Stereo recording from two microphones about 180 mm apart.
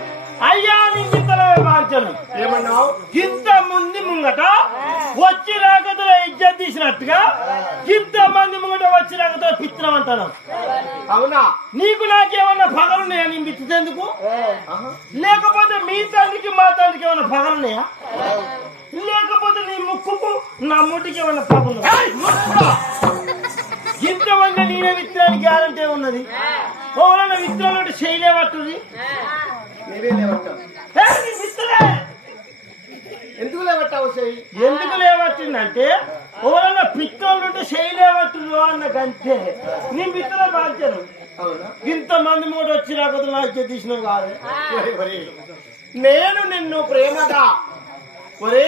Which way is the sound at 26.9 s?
10° left (ahead or behind).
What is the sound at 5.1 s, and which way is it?
A man's voice, 5° left (ahead or behind).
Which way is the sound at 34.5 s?
10° left (ahead or behind).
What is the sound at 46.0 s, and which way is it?
A woman's voice, 10° right (ahead or behind).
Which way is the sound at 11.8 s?
10° left (ahead or behind).